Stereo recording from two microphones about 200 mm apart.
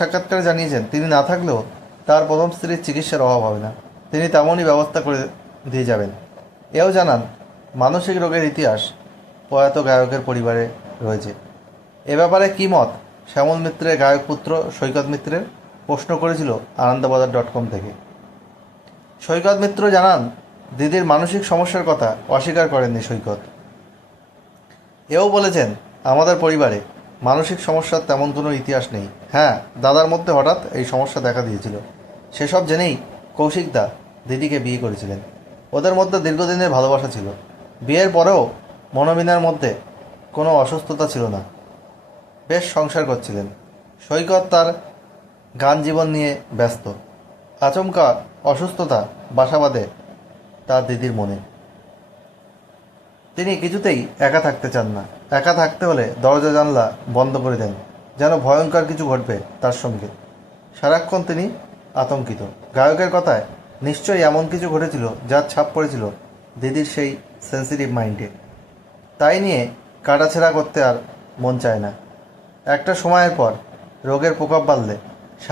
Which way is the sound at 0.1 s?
20° left (ahead or behind).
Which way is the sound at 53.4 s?
10° left (ahead or behind).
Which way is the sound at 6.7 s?
20° left (ahead or behind).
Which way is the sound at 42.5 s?
20° left (ahead or behind).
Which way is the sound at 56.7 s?
15° left (ahead or behind).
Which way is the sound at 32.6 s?
20° left (ahead or behind).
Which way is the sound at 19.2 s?
15° left (ahead or behind).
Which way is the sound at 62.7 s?
15° left (ahead or behind).